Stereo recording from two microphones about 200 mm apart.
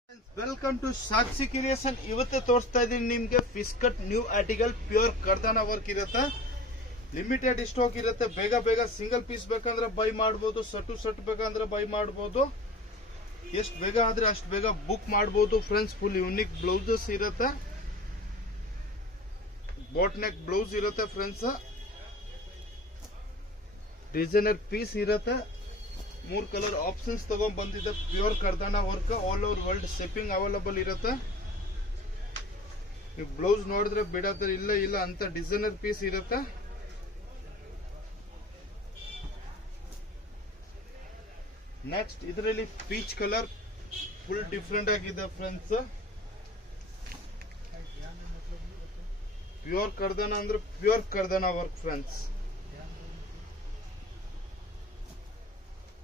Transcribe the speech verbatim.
Welcome to Sakshi creation. ಇವತ್ತೇ ತೋರಿಸ್ತಾ ಇದೀನಿ ನಿಮ್ಗೆ fish cut new article pure ಕರ್ದಾನ work ಇರುತ್ತೆ. ಲಿಮಿಟೆಡ್ ಸ್ಟಾಕ್ ಇರುತ್ತೆ. ಬೇಗ ಬೇಗ ಸಿಂಗಲ್ ಪೀಸ್ ಬೇಕಂದ್ರೆ ಬೈ ಮಾಡಬಹುದು, ಸಟು ಸಟ್ ಬೇಕಂದ್ರೆ ಬೈ ಮಾಡಬಹುದು. ಎಷ್ಟು ಬೇಗ ಆದ್ರೆ ಅಷ್ಟು ಬೇಗ ಬುಕ್ ಮಾಡಬಹುದು ಫ್ರೆಂಡ್ಸ್. ಫುಲ್ ಯೂನಿಕ್ ಬ್ಲೌಸಸ್ ಇರುತ್ತೆ. ಬೋಟ್ ನೆಕ್ ಬ್ಲೌಸ್ ಇರುತ್ತೆ ಫ್ರೆಂಡ್ಸ್. ಡಿಸೈನರ್ ಪೀಸ್ ಇರುತ್ತೆ. ಮೂರ್ ಕಲರ್ ಆಪ್ಷನ್ಸ್ ತಗೊಂಡ್ ಬಂದಿದೆ. Pure ಕರ್ದಾನ work all over world shipping available ಇರುತ್ತೆ. ನೀವು ಬ್ಲೌಸ್ ನೋಡಿದ್ರೆ ಬಿಡತ್ತಾರೆ ಇಲ್ಲ ಇಲ್ಲ ಅಂತ ಡಿಸೈನರ್ ಪೀಸ್ ಇರುತ್ತೆ. ನೆಕ್ಸ್ಟ್ ಇದರಲ್ಲಿ ಪೀಚ್ ಕಲರ್ ಫುಲ್ ಡಿಫ್ರೆಂಟ್ ಆಗಿದೆ ಫ್ರೆಂಡ್ಸ್. ಪ್ಯೂರ್ ಕರ್ದಾನ ಅಂದ್ರೆ ಪ್ಯೂರ್ ಕರ್ದಾನ ವರ್ಕ್ ಫ್ರೆಂಡ್ಸ್.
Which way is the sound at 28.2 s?
35° left (ahead or behind).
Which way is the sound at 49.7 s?
50° left (ahead or behind).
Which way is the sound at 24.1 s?
45° left (ahead or behind).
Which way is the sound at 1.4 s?
30° left (ahead or behind).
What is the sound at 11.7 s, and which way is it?
Speech, 30° left (ahead or behind).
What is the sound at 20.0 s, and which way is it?
A man's voice, 45° left (ahead or behind).